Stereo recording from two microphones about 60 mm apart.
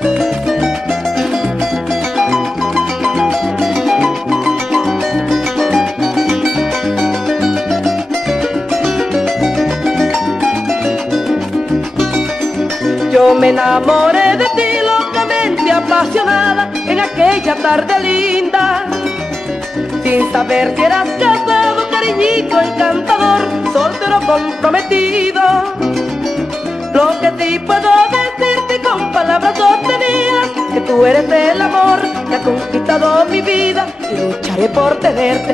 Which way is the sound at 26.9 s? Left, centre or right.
Centre.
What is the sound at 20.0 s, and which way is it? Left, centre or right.
Music, right.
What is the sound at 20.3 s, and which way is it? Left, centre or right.
Music, centre.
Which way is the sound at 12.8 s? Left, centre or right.
Centre.